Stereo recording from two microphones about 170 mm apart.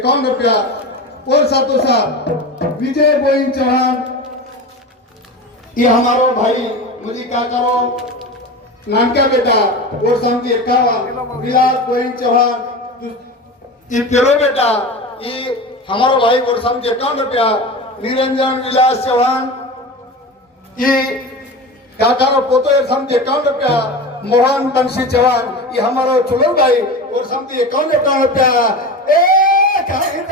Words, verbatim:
एकावन्न रुपया और साथों साथ विजय बोइन चौहान, ये हमारो भाई मुझे क्या करो नानका बेटा और समझी इक्यावन विलास बोइन चौहान, ये तेरो बेटा ये हमारो भाई और समझी इक्यावन रुपया निरंजन विलास चौहान, ये क्या करो पोतो समझी इक्यावन रुपया मोहन बंशी चौहान, ये हमारो चुलो भाई और समझी इक्यावन इक्यावन रुपया।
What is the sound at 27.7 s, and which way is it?
A man's voice, 55° left (ahead or behind).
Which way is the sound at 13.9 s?
45° left (ahead or behind).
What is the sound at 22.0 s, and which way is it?
A man's voice, 75° left (ahead or behind).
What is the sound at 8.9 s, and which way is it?
A man's voice, 75° left (ahead or behind).